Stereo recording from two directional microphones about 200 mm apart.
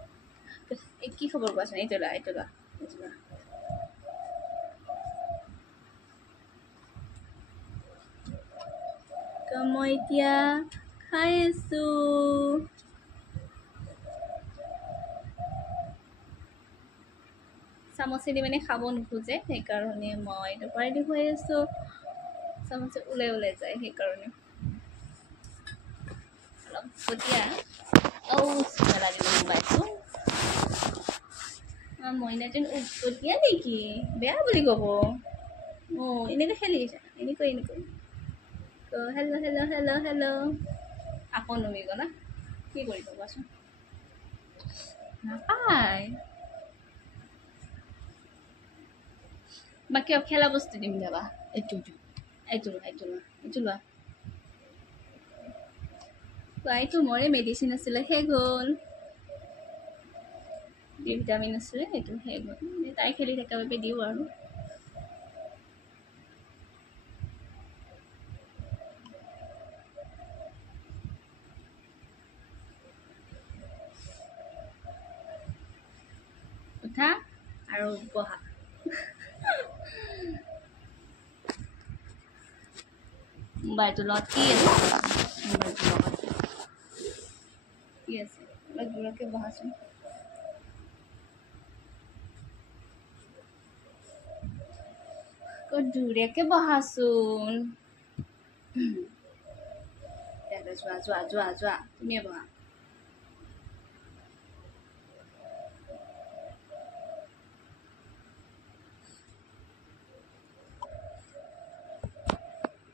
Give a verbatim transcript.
কি খবর কোৱাচোন? এইটো লোৱা এইটো লোৱা এইটো লোৱা মই এতিয়া খাই আছো। চামুচেদি মানে খাব নোখোজে, সেইকাৰণে মই দুপাৰি দেখুৱাই আছো। চামুচে ওলাই ওলাই যায়, সেইকাৰণে অলপ ভটিয়া লাগি পাইছোঁ। মইনাজন উৎপতীয়া নেকি? বেয়া বুলি ক'ব। অঁ এনেকৈ খেলি আছে, এনেকৈ এনেকৈ হেল্ল' হেল্ল' হেল্ল' হেল্ল' আকৌ নুমি গ'লা, কি কৰিব কোৱাচোন? নাপায়। বাকী খেলা বস্তু দিম যাবা। এইটো এইটো লোৱা এইটো লোৱা এইটো লোৱা এইটো মৰে মেডিচিন আছিলে, শেষ হ'ল। ডি ভিটামিন আছিলে, এইটো শেষ হ'ল। তাই খেলি থকা বাবে দিওঁ আৰু। উঠা আৰু বহা। মোবাইলটো লগত কি আছে? মোবাইলটো লগত কি আছে? অলপ দূৰকৈ বহাচোন। দূৰকৈ বহাচোন। যোৱা যোৱা যোৱা যোৱা তুমিয়ে বহা।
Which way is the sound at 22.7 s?
5° right (ahead or behind).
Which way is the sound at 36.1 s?
10° right (ahead or behind).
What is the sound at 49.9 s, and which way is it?
A woman's voice, 20° right (ahead or behind).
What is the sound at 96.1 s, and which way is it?
A woman's voice, 10° right (ahead or behind).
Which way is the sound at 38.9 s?
10° right (ahead or behind).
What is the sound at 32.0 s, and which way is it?
A woman's voice, 15° right (ahead or behind).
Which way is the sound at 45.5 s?
20° right (ahead or behind).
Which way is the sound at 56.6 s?
15° right (ahead or behind).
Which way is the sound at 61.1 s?
15° right (ahead or behind).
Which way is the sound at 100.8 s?
15° right (ahead or behind).